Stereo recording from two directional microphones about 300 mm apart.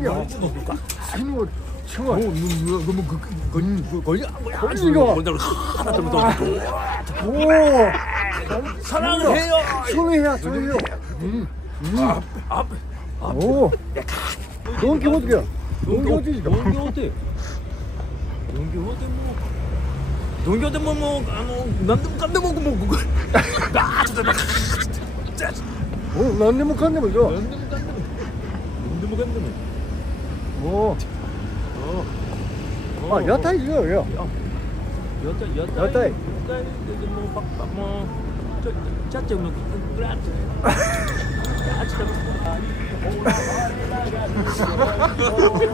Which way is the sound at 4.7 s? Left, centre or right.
Centre.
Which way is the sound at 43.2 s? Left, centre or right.
Centre.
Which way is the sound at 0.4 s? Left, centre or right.
Left.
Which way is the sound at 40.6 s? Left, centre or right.
Centre.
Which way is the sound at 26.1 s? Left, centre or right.
Centre.